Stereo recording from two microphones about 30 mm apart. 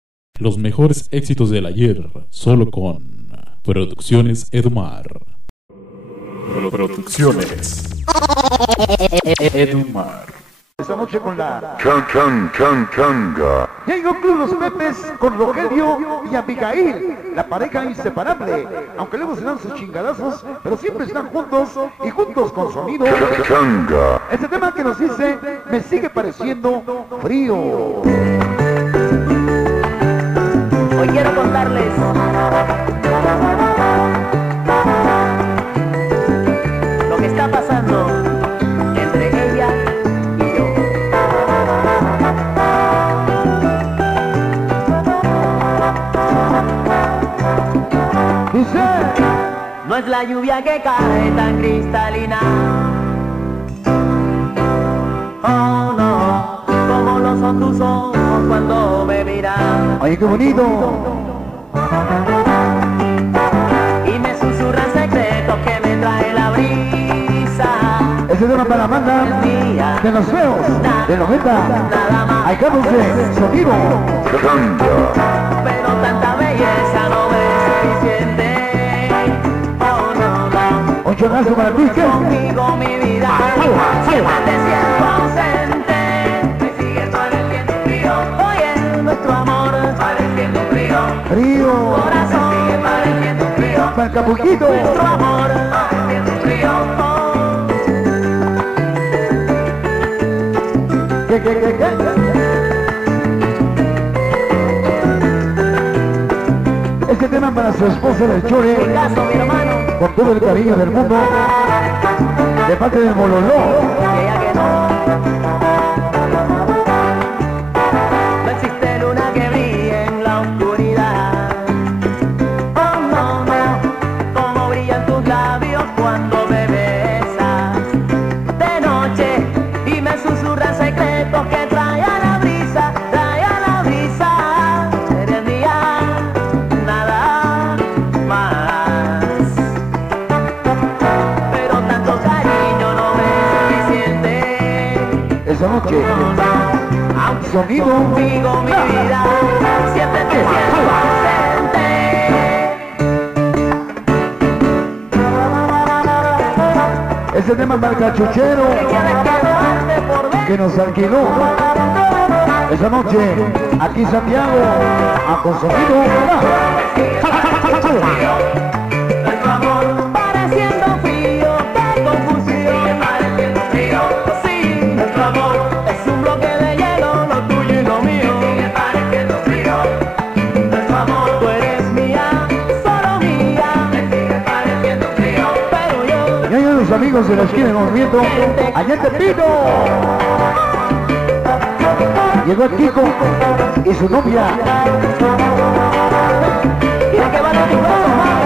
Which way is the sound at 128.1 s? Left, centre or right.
Centre.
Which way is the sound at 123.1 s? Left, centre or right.
Centre.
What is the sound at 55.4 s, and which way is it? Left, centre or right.
Music, centre.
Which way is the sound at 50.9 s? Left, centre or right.
Centre.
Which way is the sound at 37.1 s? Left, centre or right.
Centre.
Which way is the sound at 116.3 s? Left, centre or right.
Centre.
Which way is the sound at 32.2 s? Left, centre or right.
Centre.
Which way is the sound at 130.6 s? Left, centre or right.
Centre.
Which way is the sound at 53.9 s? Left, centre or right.
Centre.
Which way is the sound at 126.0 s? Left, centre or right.
Centre.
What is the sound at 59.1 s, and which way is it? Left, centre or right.
Music, left.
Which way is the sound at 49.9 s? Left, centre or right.
Centre.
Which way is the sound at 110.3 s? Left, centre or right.
Centre.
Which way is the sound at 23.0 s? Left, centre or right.
Centre.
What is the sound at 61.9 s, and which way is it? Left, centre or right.
Music, centre.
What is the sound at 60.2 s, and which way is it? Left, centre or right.
Music, centre.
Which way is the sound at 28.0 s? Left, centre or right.
Centre.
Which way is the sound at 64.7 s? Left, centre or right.
Centre.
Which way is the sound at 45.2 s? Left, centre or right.
Centre.